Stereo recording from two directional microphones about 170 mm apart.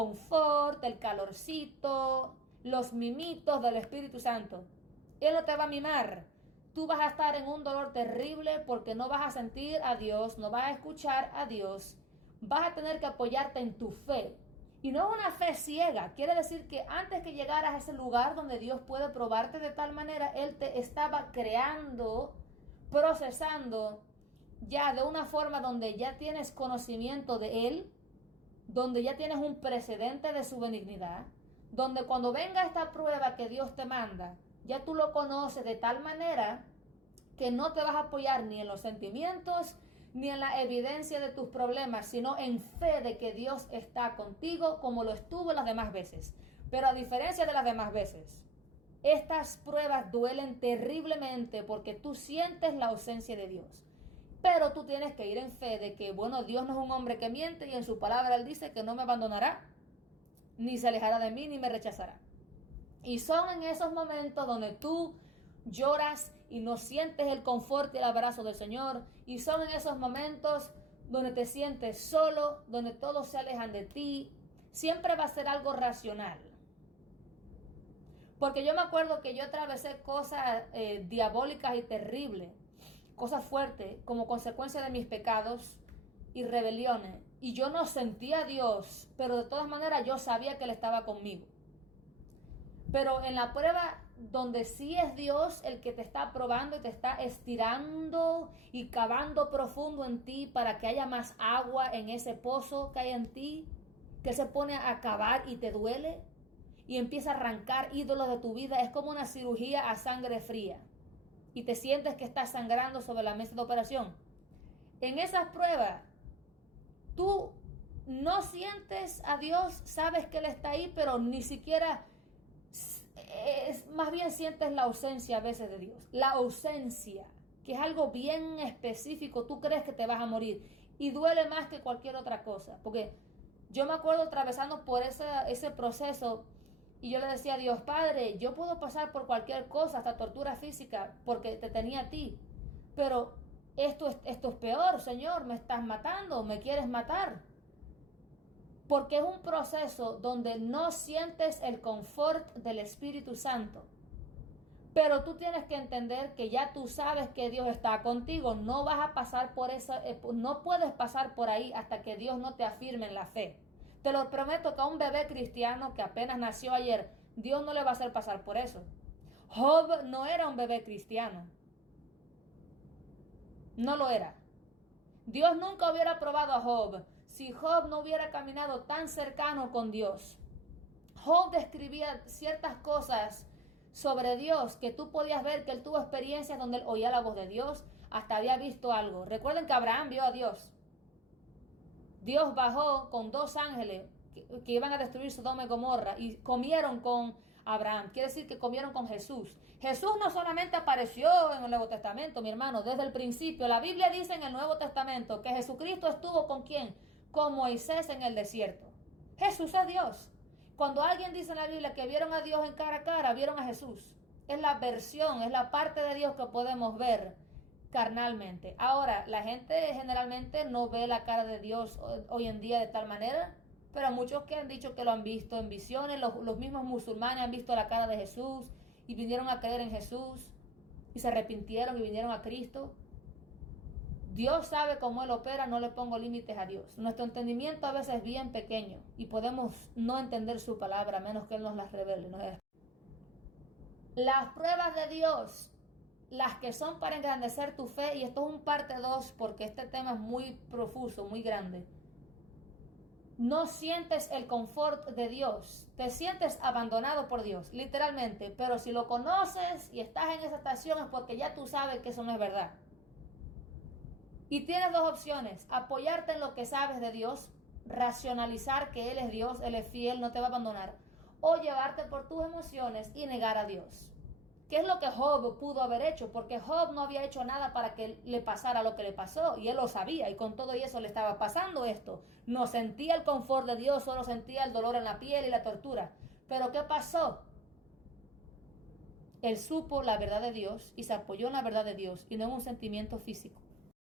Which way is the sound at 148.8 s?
40° right (ahead or behind).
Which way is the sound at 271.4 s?
40° right (ahead or behind).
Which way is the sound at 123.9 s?
40° right (ahead or behind).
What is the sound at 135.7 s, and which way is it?
A woman's voice, 40° right (ahead or behind).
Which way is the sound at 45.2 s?
40° right (ahead or behind).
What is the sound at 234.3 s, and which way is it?
Speech, 40° right (ahead or behind).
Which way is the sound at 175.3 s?
40° right (ahead or behind).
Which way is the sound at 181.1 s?
40° right (ahead or behind).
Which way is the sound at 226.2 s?
45° right (ahead or behind).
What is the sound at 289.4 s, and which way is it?
A woman's voice, 45° right (ahead or behind).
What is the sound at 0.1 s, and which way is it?
A woman's voice, 40° right (ahead or behind).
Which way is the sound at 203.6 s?
35° right (ahead or behind).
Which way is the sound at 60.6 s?
45° right (ahead or behind).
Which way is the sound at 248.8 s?
45° right (ahead or behind).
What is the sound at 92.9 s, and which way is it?
A woman's voice, 40° right (ahead or behind).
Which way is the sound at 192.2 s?
40° right (ahead or behind).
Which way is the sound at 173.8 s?
40° right (ahead or behind).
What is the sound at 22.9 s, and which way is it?
A woman's voice, 40° right (ahead or behind).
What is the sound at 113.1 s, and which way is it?
A woman's voice, 40° right (ahead or behind).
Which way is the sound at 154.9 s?
35° right (ahead or behind).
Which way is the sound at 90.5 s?
40° right (ahead or behind).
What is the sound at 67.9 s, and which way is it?
A woman's voice, 35° right (ahead or behind).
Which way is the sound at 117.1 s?
40° right (ahead or behind).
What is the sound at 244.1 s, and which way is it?
A woman's voice, 45° right (ahead or behind).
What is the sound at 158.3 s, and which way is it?
A woman's voice, 35° right (ahead or behind).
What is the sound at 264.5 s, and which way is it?
A woman's voice, 45° right (ahead or behind).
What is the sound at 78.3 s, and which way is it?
A woman's voice, 40° right (ahead or behind).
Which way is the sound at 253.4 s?
40° right (ahead or behind).